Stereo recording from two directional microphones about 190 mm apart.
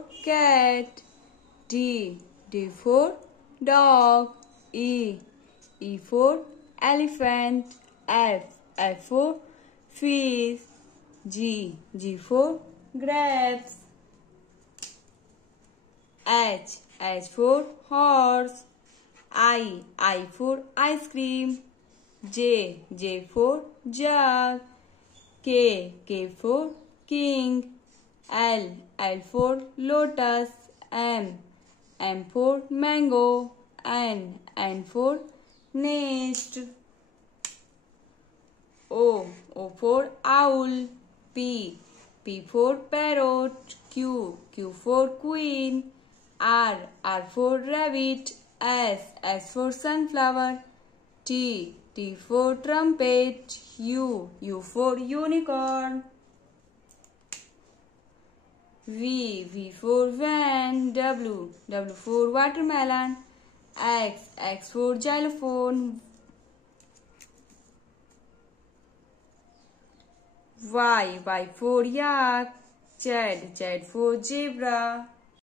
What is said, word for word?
cat. D. D for dog. E. E for elephant. F. F for fish. G. G for grapes. H. H for horse. I. I for ice cream. J. J for jug. K. K for king. L. L for lotus. M. M for mango. N. N for nest. O. O for owl. P. P for parrot. Q. Q for queen. R. R for rabbit. S. S for sunflower. T. T for trumpet. U. U for unicorn. V. V for van. W. W for watermelon. X. X for xylophone. Y. Y for yak. Z. Z for zebra.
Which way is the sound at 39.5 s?
25° left (ahead or behind).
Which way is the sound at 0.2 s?
50° left (ahead or behind).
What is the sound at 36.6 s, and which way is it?
Speech, 10° right (ahead or behind).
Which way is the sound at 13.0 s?
10° right (ahead or behind).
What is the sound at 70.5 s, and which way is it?
A woman's voice, 10° left (ahead or behind).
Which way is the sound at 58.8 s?
25° left (ahead or behind).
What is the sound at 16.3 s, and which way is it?
A woman's voice, 30° left (ahead or behind).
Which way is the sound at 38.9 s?
25° left (ahead or behind).